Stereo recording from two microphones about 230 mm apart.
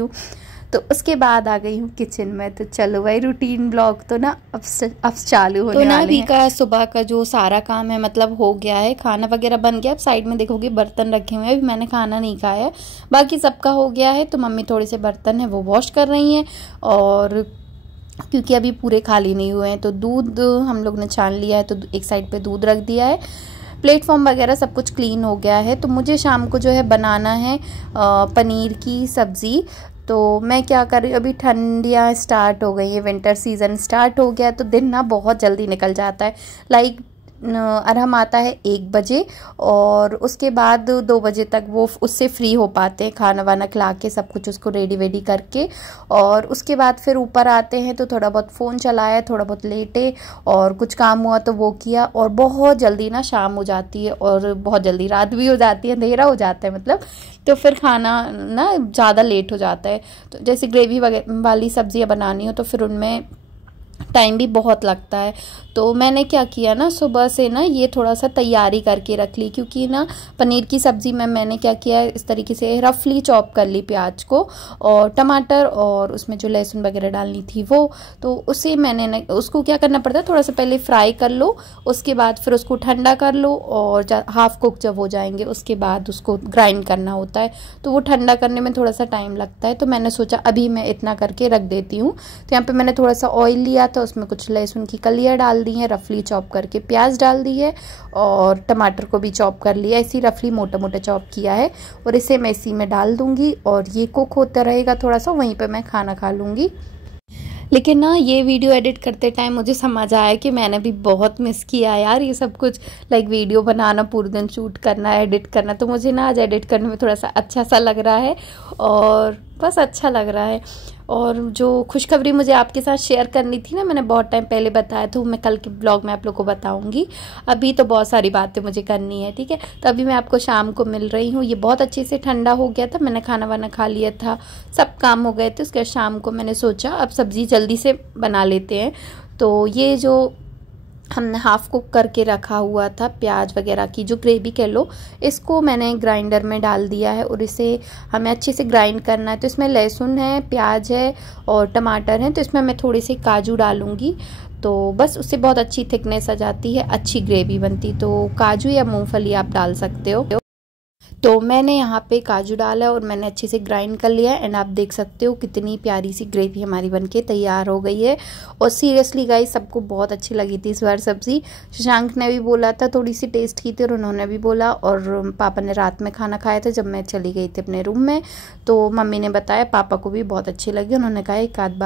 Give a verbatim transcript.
हूँ। तो उसके बाद आ गई हूँ किचन में। तो चलो भाई रूटीन ब्लॉग तो ना अब अब चालू होने तो ना अभी का सुबह का जो सारा काम है मतलब हो गया है, खाना वगैरह बन गया। अब साइड में देखोगे बर्तन रखे हुए हैं, अभी मैंने खाना नहीं खाया है, बाकी सबका हो गया है। तो मम्मी थोड़े से बर्तन है वो वॉश कर रही हैं, और क्योंकि अभी पूरे खाली नहीं हुए हैं। तो दूध हम लोग ने छान लिया है, तो एक साइड पे दूध रख दिया है, प्लेटफॉर्म वगैरह सब कुछ क्लीन हो गया है। तो मुझे शाम को जो है बनाना है पनीर की सब्ज़ी। तो मैं क्या कर रही हूँ, अभी ठंडियाँ स्टार्ट हो गई है, विंटर सीज़न स्टार्ट हो गया, तो दिन ना बहुत जल्दी निकल जाता है। लाइक अरहम आता है एक बजे और उसके बाद दो बजे तक वो उससे फ्री हो पाते हैं, खाना वाना खिला के सब कुछ उसको रेडी वेडी करके। और उसके बाद फिर ऊपर आते हैं तो थोड़ा बहुत फ़ोन चलाया, थोड़ा बहुत लेटे और कुछ काम हुआ तो वो किया, और बहुत जल्दी ना शाम हो जाती है और बहुत जल्दी रात भी हो जाती है, अंधेरा हो जाता है मतलब। तो फिर खाना ना ज़्यादा लेट हो जाता है। तो जैसे ग्रेवी वगैरह वाली सब्जियाँ बनानी हो तो फिर उनमें टाइम भी बहुत लगता है। तो मैंने क्या किया ना, सुबह से ना ये थोड़ा सा तैयारी करके रख ली, क्योंकि ना पनीर की सब्ज़ी में मैंने क्या किया, इस तरीके से रफली चॉप कर ली प्याज को और टमाटर, और उसमें जो लहसुन वगैरह डालनी थी वो, तो उसे मैंने ना उसको क्या करना पड़ता है, थोड़ा सा पहले फ्राई कर लो, उसके बाद फिर उसको ठंडा कर लो, और हाफ कुक जब हो जाएंगे उसके बाद उसको ग्राइंड करना होता है। तो वो ठंडा करने में थोड़ा सा टाइम लगता है। तो मैंने सोचा अभी मैं इतना करके रख देती हूँ। तो यहाँ पर मैंने थोड़ा सा ऑयल लिया था, उसमें कुछ लहसुन की कलियाँ डाल दी हैं, रफली चॉप करके प्याज डाल दी है, और टमाटर को भी चॉप कर लिया, इसी रफली मोटा मोटा चॉप किया है, और इसे मैं इसी में डाल दूंगी और ये कुक होता रहेगा थोड़ा सा, वहीं पे मैं खाना खा लूँगी। लेकिन ना ये वीडियो एडिट करते टाइम मुझे समझ आया कि मैंने भी बहुत मिस किया यार ये सब कुछ, लाइक वीडियो बनाना, पूरे दिन शूट करना, एडिट करना। तो मुझे ना आज एडिट करने में थोड़ा सा अच्छा सा लग रहा है और बस अच्छा लग रहा है। और जो खुशखबरी मुझे आपके साथ शेयर करनी थी ना, मैंने बहुत टाइम पहले बताया था, मैं कल के ब्लॉग में आप लोग को बताऊंगी। अभी तो बहुत सारी बातें मुझे करनी है, ठीक है। तो अभी मैं आपको शाम को मिल रही हूँ। ये बहुत अच्छे से ठंडा हो गया था, मैंने खाना वाना खा लिया था, सब काम हो गए थे। उसके बाद शाम को मैंने सोचा अब सब्ज़ी जल्दी से बना लेते हैं। तो ये जो हमने हाफ कुक करके रखा हुआ था प्याज वगैरह की जो ग्रेवी कह लो, इसको मैंने ग्राइंडर में डाल दिया है और इसे हमें अच्छे से ग्राइंड करना है। तो इसमें लहसुन है, प्याज है और टमाटर है, तो इसमें मैं थोड़े से काजू डालूंगी, तो बस उससे बहुत अच्छी थिकनेस आ जाती है, अच्छी ग्रेवी बनती। तो काजू या मूंगफली आप डाल सकते हो। तो मैंने यहाँ पे काजू डाला और मैंने अच्छे से ग्राइंड कर लिया है, एंड आप देख सकते हो कितनी प्यारी सी ग्रेवी हमारी बनके तैयार हो गई है। और सीरियसली गाइस सबको बहुत अच्छी लगी थी इस बार सब्ज़ी। शशांक ने भी बोला था, थोड़ी सी टेस्ट की थी और उन्होंने भी बोला, और पापा ने रात में खाना खाया था जब मैं चली गई थी अपने रूम में। तो मम्मी ने बताया पापा को भी बहुत अच्छी लगी, उन्होंने कहा एक आध बार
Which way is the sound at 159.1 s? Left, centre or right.
Centre.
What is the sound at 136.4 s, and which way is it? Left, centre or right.
A woman's voice, centre.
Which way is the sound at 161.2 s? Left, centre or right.
Right.